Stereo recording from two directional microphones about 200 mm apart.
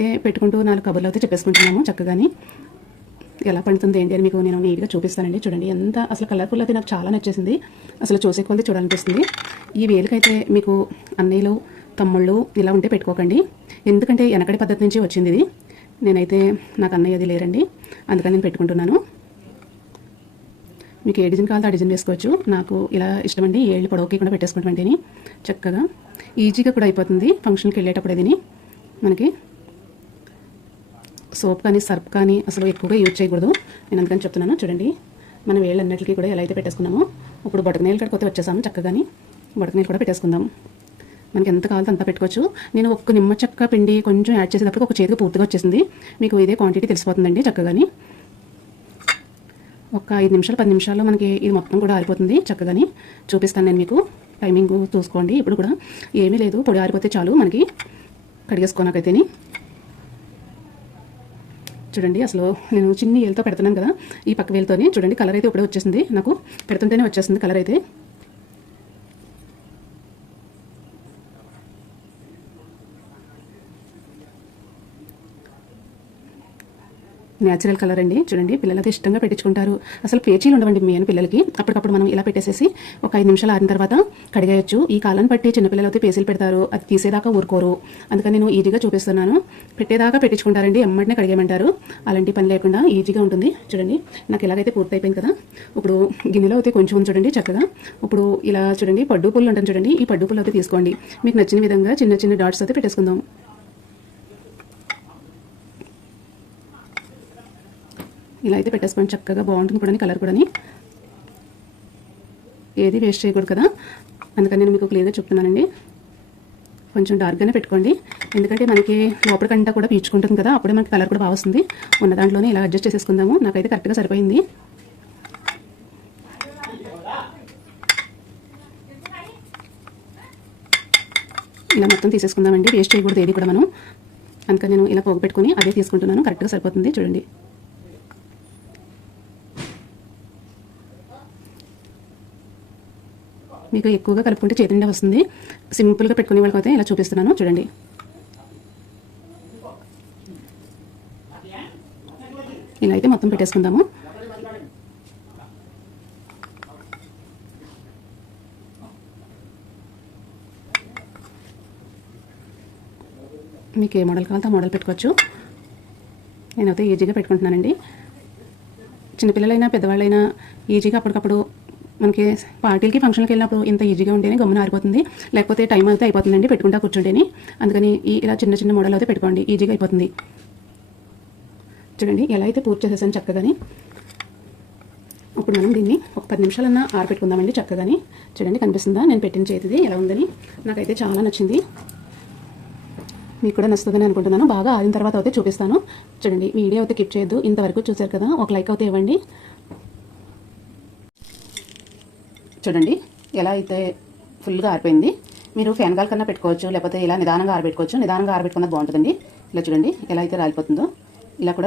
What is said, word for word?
పెట్టుకుంటూ నాలుగు కబుర్లు అయితే చెప్పేసుకుంటున్నాము చక్కగాని. ఎలా పండుతుంది ఏంటి అని మీకు నేను నీట్గా చూపిస్తానండి. చూడండి ఎంత అసలు కలర్ఫుల్ అయితే నాకు చాలా నచ్చేసింది. అసలు చూసే కొద్ది చూడాలనిపిస్తుంది. ఈ వేలుకైతే మీకు అన్నయ్యలు తమ్ముళ్ళు ఇలా ఉంటే పెట్టుకోకండి, ఎందుకంటే వెనకడి పద్ధతి నుంచి వచ్చింది ఇది. నేనైతే నాకు అన్నయ్య అది లేరండి, అందుకని నేను పెట్టుకుంటున్నాను. మీకు ఏ డిజైన్ కావాలో ఆ డిజైన్ వేసుకోవచ్చు. నాకు ఇలా ఇష్టమండి, ఏళ్ళు పొడవుకి కూడా పెట్టేసుకుంటామంటేని చక్కగా ఈజీగా కూడా అయిపోతుంది ఫంక్షన్కి వెళ్ళేటప్పుడు. అది మనకి సోప్ కానీ సర్ఫ్ కానీ అసలు ఎక్కువగా యూజ్ చేయకూడదు, నేను అందుకని చెప్తున్నాను. చూడండి మన వేళ్ళన్నిటికీ కూడా ఎలా అయితే పెట్టేసుకున్నామో ఇప్పుడు బొటకనేలు కాడికి కొత్త వచ్చేసాము. చక్కగాని బొటకనేలు కూడా పెట్టేసుకుందాం. మనకి ఎంత కావాలో అంతా పెట్టుకోవచ్చు. నేను ఒక్క నిమ్మ చెక్క పిండి కొంచెం యాడ్ చేసేటప్పుడు ఒక చేతికి పూర్తిగా వచ్చేసింది. మీకు ఇదే క్వాంటిటీ తెలిసిపోతుందండి. చక్కగాని ఒక ఐదు నిమిషాలు పది నిమిషాల్లో మనకి ఇది మొత్తం కూడా ఆరిపోతుంది. చక్కగాని చూపిస్తాను నేను మీకు. టైమింగ్ చూసుకోండి. ఇప్పుడు కూడా ఏమీ లేదు, పొడి ఆరిపోతే చాలు మనకి కడిగేసుకోనాకైతేని. చూడండి అసలు నేను చిన్ని వేలుతో పెడుతున్నాను కదా, ఈ పక్క వేలుతోని చూడండి కలర్ అయితే ఇప్పుడే వచ్చేసింది. నాకు పెడుతుంటేనే వచ్చేసింది కలర్ అయితే. న్యాచురల్ కలర్ అండి. చూడండి పిల్లలైతే ఇష్టంగా పెట్టించుకుంటారు. అసలు పేచీలు ఉండవండి మెయిన్ పిల్లలకి. అప్పటికప్పుడు మనం ఇలా పెట్టేసేసి ఒక ఐదు నిమిషాలు ఆరిన తర్వాత కడిగేయచ్చు. ఈ కాలం బట్టి చిన్నపిల్లలు అయితే పేసీలు పెడతారు, అది తీసేదాకా ఊరుకోరు. అందుకని నేను ఈజీగా చూపిస్తున్నాను. పెట్టేదాకా పెట్టించుకుంటారండి, ఎమ్మటినే కడిగేయమంటారు. అలాంటి పని లేకుండా ఈజీగా ఉంటుంది. చూడండి నాకు ఎలాగైతే పూర్తి అయిపోయింది కదా. ఇప్పుడు గిన్నెలో అయితే కొంచెం చూడండి చక్కగా. ఇప్పుడు ఇలా చూడండి పడ్డు పుల్లు ఉంటుంది చూడండి, ఈ పడ్డు పుల్లు అయితే తీసుకోండి. మీకు నచ్చిన విధంగా చిన్న చిన్న డాట్స్ అయితే పెట్టేసుకుందాం. ఇలా అయితే పెట్టేసుకోండి చక్కగా, బాగుంటుంది కూడా కలర్ కూడా. ఏది వేస్ట్ చేయకూడదు కదా, అందుకని నేను మీకు క్లియర్గా చెప్తున్నానండి. కొంచెం డార్క్గానే పెట్టుకోండి, ఎందుకంటే మనకి లోపలికంటా కూడా పీల్చుకుంటుంది కదా, అప్పుడే మనకి కలర్ కూడా బాగా వస్తుంది. ఉన్న దాంట్లోనే ఇలా అడ్జస్ట్ చేసేసుకుందాము. నాకైతే కరెక్ట్గా సరిపోయింది. ఇలా మొత్తం తీసేసుకుందామండి, వేస్ట్ చేయకూడదు ఏది కూడా మనం. అందుకని నేను ఇలా పోగు పెట్టుకుని అదే తీసుకుంటున్నాను, కరెక్ట్గా సరిపోతుంది. చూడండి మీకు ఎక్కువగా కలుపుకుంటే చేతి నిండా వస్తుంది. సింపుల్గా పెట్టుకునే వాళ్ళకైతే ఇలా చూపిస్తున్నాను. చూడండి ఇలా అయితే మొత్తం పెట్టేసుకుందాము. మీకు ఏ మోడల్ కావాలో ఆ మోడల్ పెట్టుకోవచ్చు. నేనైతే ఈజీగా పెట్టుకుంటున్నానండి. చిన్నపిల్లలైనా పెద్దవాళ్ళైనా ఈజీగా అప్పటికప్పుడు మనకి పార్టీలకి ఫంక్షన్కి వెళ్ళినప్పుడు ఇంత ఈజీగా ఉంటేనే గమ్మున ఆరిపోతుంది, లేకపోతే టైం అయితే అయిపోతుందండి పెట్టుకుంటా కూర్చుంటేనే. అందుకని ఈ ఇలా చిన్న చిన్న మోడల్ అయితే పెట్టుకోండి, ఈజీగా అయిపోతుంది. చూడండి ఎలా అయితే పూర్తి చేసేసాను చక్కగాని. ఇప్పుడు మనం దీన్ని ఒక పది నిమిషాలన్నా ఆరబెట్టుకుందామండి చక్కగాని. చూడండి కనిపిస్తుందా నేను పెట్టిన చేతిది ఎలా ఉందని. నాకైతే చాలా నచ్చింది, మీకు కూడా నచ్చుతుందని అనుకుంటున్నాను. బాగా ఆరిన తర్వాత అయితే చూపిస్తాను. చూడండి వీడియో అయితే స్కిప్ చేయొద్దు. ఇంతవరకు చూసారు కదా, ఒక లైక్ అయితే ఇవ్వండి. చూడండి ఎలా అయితే ఫుల్గా ఆరిపోయింది. మీరు ఫ్యాన్ గాలి కన్నా పెట్టుకోవచ్చు, లేకపోతే ఇలా నిదానంగా ఆరబెట్టుకోవచ్చు. నిదానంగా ఆరబెట్టుకున్నది బాగుంటుందండి. ఇలా చూడండి ఎలా అయితే రాలిపోతుందో ఇలా కూడా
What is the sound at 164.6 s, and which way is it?
A woman's voice, 50° left (ahead or behind).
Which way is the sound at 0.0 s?
50° left (ahead or behind).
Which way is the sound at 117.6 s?
55° left (ahead or behind).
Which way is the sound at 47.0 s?
50° left (ahead or behind).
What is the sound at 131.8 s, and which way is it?
Speech, 50° left (ahead or behind).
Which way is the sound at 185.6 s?
45° left (ahead or behind).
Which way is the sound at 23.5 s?
55° left (ahead or behind).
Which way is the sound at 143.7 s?
55° left (ahead or behind).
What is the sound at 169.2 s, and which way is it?
A woman's voice, 55° left (ahead or behind).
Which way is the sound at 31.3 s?
50° left (ahead or behind).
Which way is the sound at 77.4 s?
45° left (ahead or behind).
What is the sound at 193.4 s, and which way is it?
A woman's voice, 15° left (ahead or behind).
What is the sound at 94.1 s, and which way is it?
Speech, 30° left (ahead or behind).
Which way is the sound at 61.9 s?
50° left (ahead or behind).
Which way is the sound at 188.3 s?
25° left (ahead or behind).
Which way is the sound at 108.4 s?
50° left (ahead or behind).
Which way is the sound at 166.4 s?
50° left (ahead or behind).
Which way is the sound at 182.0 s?
35° left (ahead or behind).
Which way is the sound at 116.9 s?
50° left (ahead or behind).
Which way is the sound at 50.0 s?
50° left (ahead or behind).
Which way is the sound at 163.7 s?
50° left (ahead or behind).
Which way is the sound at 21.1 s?
50° left (ahead or behind).